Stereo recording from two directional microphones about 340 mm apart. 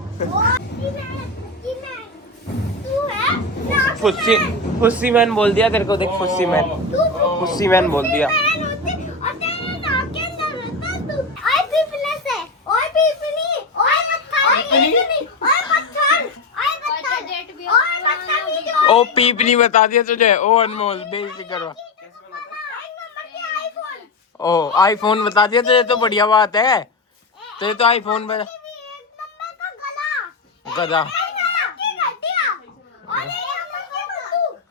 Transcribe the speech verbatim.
फुस्सी फुस्सी man बोल दिया तेरे को, देख फुस्सी मैन, फुस्सी मैन बोल दिया। ओ पीपनी बता दिया तुझे, ओ अनमोल बेइज्जती करवा। ओ आईफोन बता दिया तुझे तो बढ़िया बात है, तुझे तो आईफोन बता। गधा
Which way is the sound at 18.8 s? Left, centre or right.
Centre.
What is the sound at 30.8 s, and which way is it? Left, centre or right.
Speech, centre.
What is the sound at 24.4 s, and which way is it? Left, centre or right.
Speech, centre.